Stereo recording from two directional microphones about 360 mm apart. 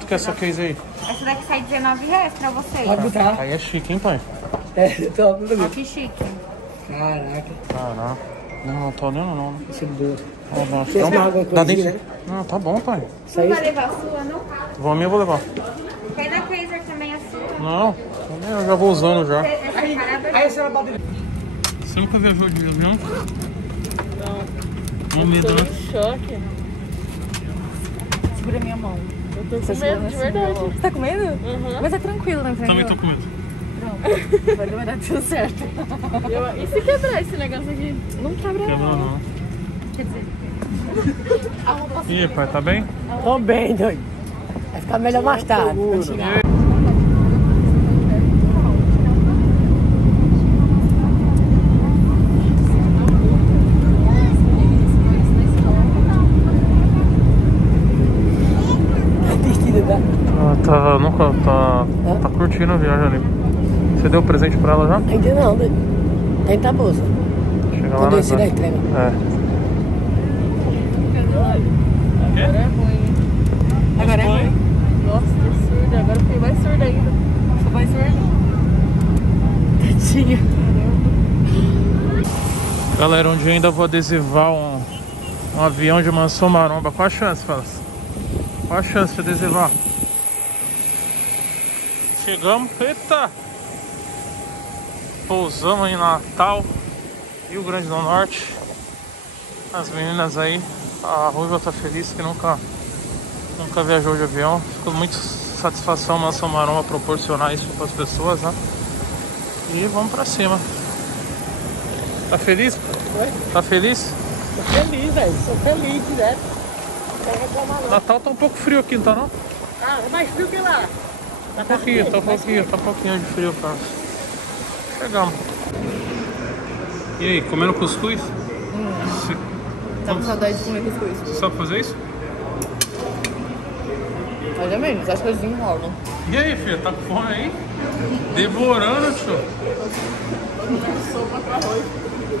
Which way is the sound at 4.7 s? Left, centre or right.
Right.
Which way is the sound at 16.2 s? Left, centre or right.
Right.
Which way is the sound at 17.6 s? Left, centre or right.
Centre.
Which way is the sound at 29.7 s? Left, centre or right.
Centre.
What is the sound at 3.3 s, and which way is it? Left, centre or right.
Speech, centre.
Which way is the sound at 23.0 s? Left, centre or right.
Centre.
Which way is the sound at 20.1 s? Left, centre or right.
Right.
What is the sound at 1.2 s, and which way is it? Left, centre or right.
A woman's voice, right.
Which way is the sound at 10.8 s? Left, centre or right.
Centre.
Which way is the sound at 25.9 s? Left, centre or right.
Centre.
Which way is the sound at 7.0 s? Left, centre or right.
Right.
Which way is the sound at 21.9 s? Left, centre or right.
Centre.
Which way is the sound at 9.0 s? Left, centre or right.
Centre.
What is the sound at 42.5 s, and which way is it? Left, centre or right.
Speech, centre.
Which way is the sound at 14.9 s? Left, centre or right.
Centre.